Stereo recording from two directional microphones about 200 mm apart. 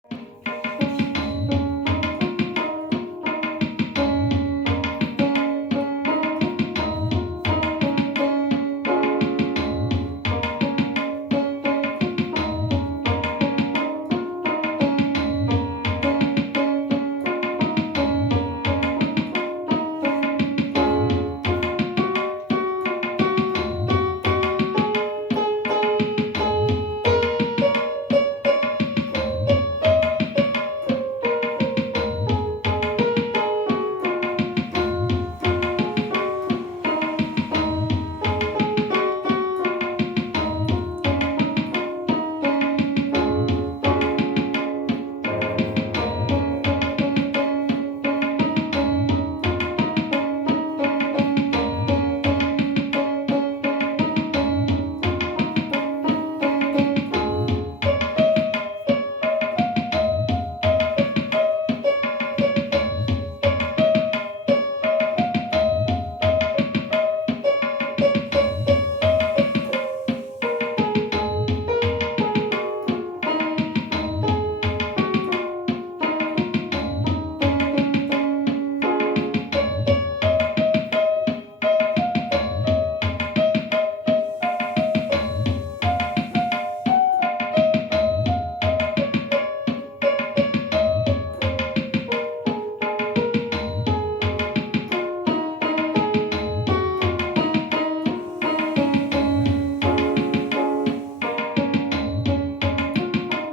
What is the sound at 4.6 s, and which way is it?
Tabla, 40° left (ahead or behind).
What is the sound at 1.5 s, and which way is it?
Tabla, 35° left (ahead or behind).